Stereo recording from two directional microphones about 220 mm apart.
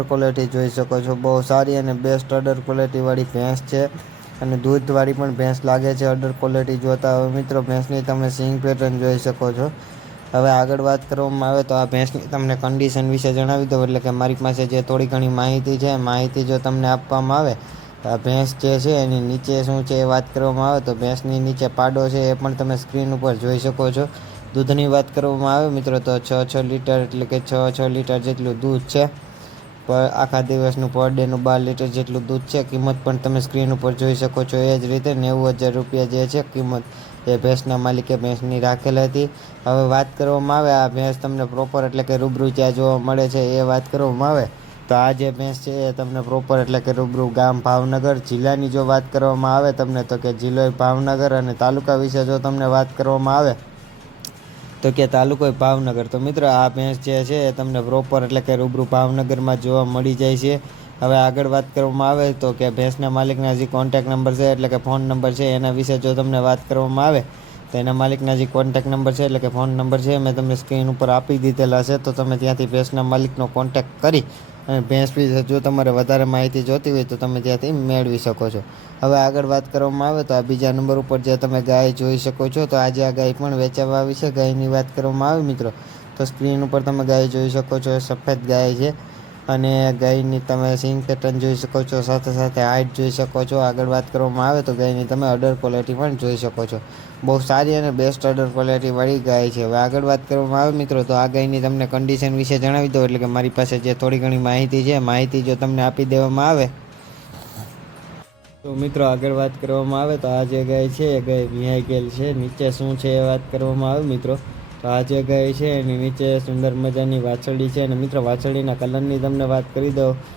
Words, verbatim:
Quality જોઈ શકો છો, બહુ સારી અને બેસ્ટ અડર ક્વોલિટીવાળી ભેંસ છે અને દૂધવાળી પણ ભેંસ લાગે છે અડર ક્વોલિટી જોતા. હવે મિત્રો ભેંસની તમે સિંગ પેટર્ન જોઈ શકો છો. હવે આગળ વાત કરવામાં આવે તો આ ભેંસની તમને કન્ડિશન વિશે જણાવી દઉં. એટલે કે મારી પાસે જે થોડી ઘણી માહિતી છે, માહિતી જો તમને આપવામાં આવે તો આ ભેંસ જે છે એની નીચે શું છે એ વાત કરવામાં આવે તો ભેંસની નીચે પાડો છે એ પણ તમે સ્ક્રીન ઉપર જોઈ શકો છો. દૂધની વાત કરવામાં આવે મિત્રો તો છ છ લીટર એટલે કે છ છ લીટર જેટલું દૂધ છે. પર આખા દિવસનું પર ડેનું બાર લીટર જેટલું દૂધ છે. કિંમત પણ તમે સ્ક્રીન ઉપર જોઈ શકો છો. એ જ રીતે નેવું હજાર રૂપિયા જે છે કિંમત એ ભેંસના માલિકે ભેંસની રાખેલ હતી. હવે વાત કરવામાં આવે આ ભેંસ તમને પ્રોપર એટલે કે રૂબરૂ ક્યાં જોવા મળે છે એ વાત કરવામાં આવે તો આ જે ભેંસ છે એ તમને પ્રોપર એટલે કે રૂબરૂ ગામ ભાવનગર. જિલ્લાની જો વાત કરવામાં આવે તમને તો કે જિલ્લો ભાવનગર અને તાલુકા વિશે જો તમને વાત કરવામાં આવે તો કે તાલુકો ભાવનગર. તો મિત્રો આ ભેંસ જે છે એ તમને પ્રોપર એટલે કે રૂબરૂ ભાવનગરમાં જોવા મળી જાય છે. હવે આગળ વાત કરવામાં આવે તો કે ભેંસના માલિકના જે કોન્ટેક નંબર છે એટલે કે ફોન નંબર છે એના વિશે જો તમને વાત કરવામાં આવે તો એના માલિકના જે કોન્ટેક નંબર છે એટલે કે ફોન નંબર છે મેં તમને સ્ક્રીન ઉપર આપી દીધેલા છે. તો તમે ત્યાંથી ભેંસના માલિકનો કોન્ટેક કરી અને ભેંસ વિશે જો તમારે વધારે માહિતી જોતી હોય તો તમે ત્યાંથી મેળવી શકો છો. હવે આગળ વાત કરવામાં આવે તો આ બીજા નંબર ઉપર જે તમે ગાય જોઈ શકો છો તો આજે આ ગાય પણ વેચાવા આવી છે. ગાયની વાત કરવામાં આવે મિત્રો તો સ્ક્રીન ઉપર તમે ગાય જોઈ શકો છો, સફેદ ગાય છે અને ગાયની તમે સિંગ પેટર્ન જોઈ શકો છો, સાથે સાથે હાઇટ જોઈ શકો છો. આગળ વાત કરવામાં આવે તો ગાયની તમે અડર ક્વોલિટી પણ જોઈ શકો છો. બહુ સારી અને બેસ્ટ અડર ક્વોલિટીવાળી ગાય છે. હવે આગળ વાત કરવામાં આવે મિત્રો તો આ ગાયની તમને કન્ડિશન વિશે જણાવી દઉં. એટલે કે મારી પાસે જે થોડી ઘણી માહિતી છે, માહિતી જો તમને આપી દેવામાં આવે તો મિત્રો આગળ વાત કરવામાં આવે તો આ જે ગાય છે એ ગાય વિહાઈ ગયેલ છે. નીચે શું છે એ વાત કરવામાં આવે મિત્રો તો આ જે ગાય છે એની નીચે સુંદર મજાની વાછરડી છે. અને મિત્રો વાછરડીના કલરની તમને વાત કરી દઉં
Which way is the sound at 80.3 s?
30° right (ahead or behind).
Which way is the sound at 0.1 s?
20° right (ahead or behind).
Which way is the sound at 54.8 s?
30° right (ahead or behind).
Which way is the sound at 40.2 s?
20° right (ahead or behind).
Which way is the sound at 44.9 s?
30° right (ahead or behind).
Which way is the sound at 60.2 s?
30° right (ahead or behind).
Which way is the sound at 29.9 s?
20° right (ahead or behind).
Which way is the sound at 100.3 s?
30° right (ahead or behind).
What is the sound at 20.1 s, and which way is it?
Speech, 20° right (ahead or behind).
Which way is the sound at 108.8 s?
30° right (ahead or behind).